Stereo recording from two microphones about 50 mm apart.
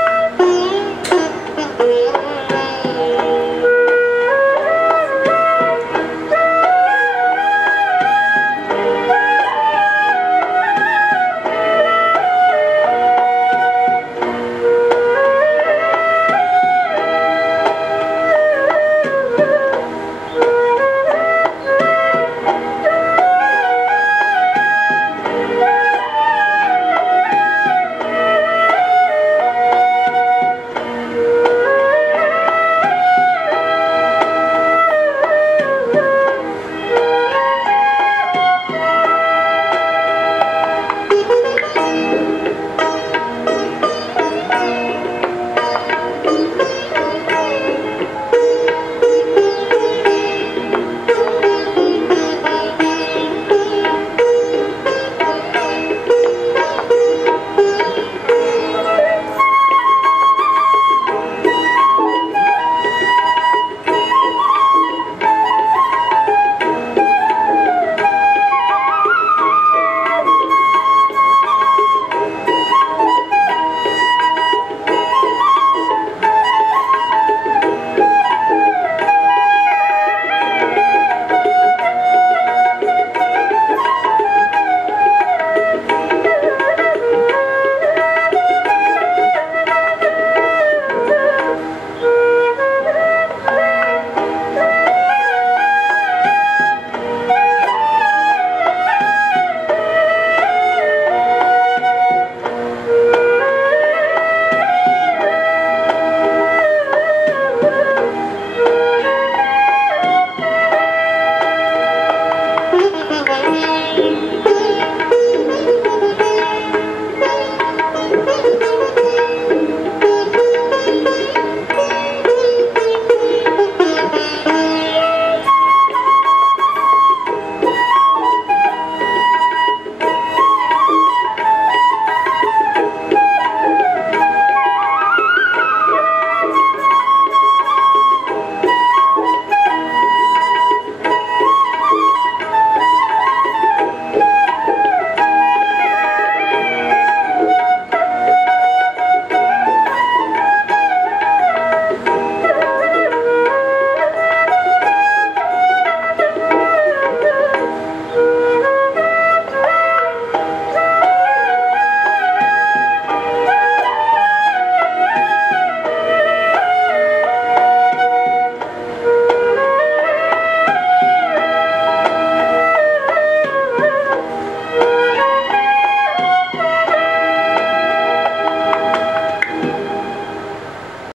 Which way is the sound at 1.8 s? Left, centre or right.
Centre.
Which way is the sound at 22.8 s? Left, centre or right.
Centre.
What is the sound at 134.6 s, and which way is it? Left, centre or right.
Flute, centre.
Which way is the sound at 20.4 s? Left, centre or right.
Centre.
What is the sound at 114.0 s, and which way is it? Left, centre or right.
Sitar, centre.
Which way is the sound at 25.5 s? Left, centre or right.
Centre.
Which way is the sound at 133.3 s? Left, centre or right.
Centre.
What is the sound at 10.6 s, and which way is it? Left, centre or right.
Music, centre.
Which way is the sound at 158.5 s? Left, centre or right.
Centre.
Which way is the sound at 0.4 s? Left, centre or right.
Centre.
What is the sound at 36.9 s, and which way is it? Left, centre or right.
Music, centre.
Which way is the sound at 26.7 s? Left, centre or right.
Centre.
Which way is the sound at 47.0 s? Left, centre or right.
Centre.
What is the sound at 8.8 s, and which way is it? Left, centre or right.
Flute, centre.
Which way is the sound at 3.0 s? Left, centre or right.
Centre.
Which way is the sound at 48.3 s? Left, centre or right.
Centre.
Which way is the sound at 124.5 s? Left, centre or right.
Centre.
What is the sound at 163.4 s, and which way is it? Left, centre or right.
Flute, centre.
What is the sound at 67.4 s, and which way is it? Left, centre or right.
Music, centre.